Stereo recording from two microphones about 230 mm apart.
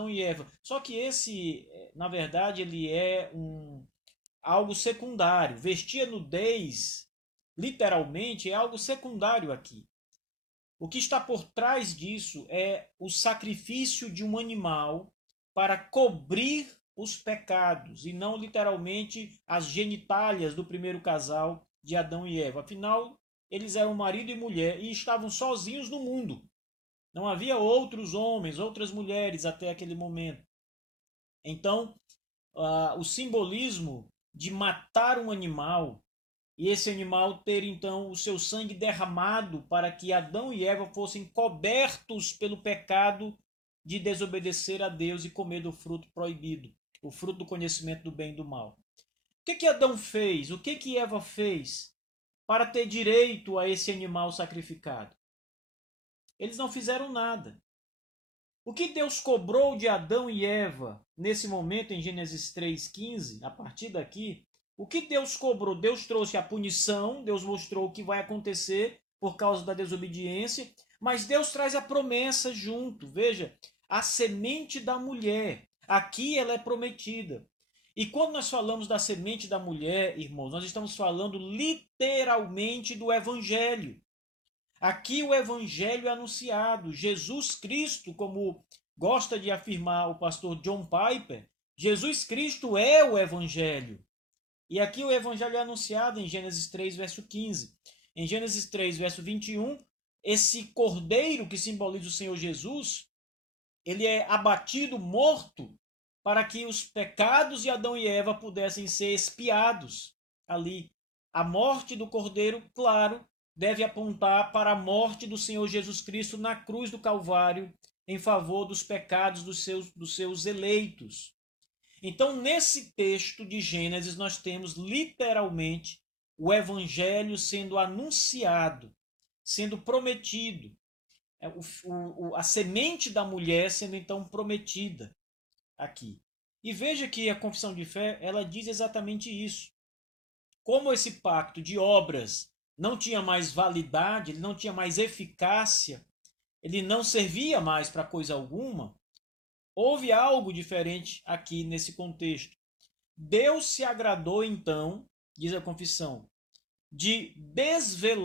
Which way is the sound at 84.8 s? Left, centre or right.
Left.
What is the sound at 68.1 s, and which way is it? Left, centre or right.
Speech, centre.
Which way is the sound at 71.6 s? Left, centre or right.
Left.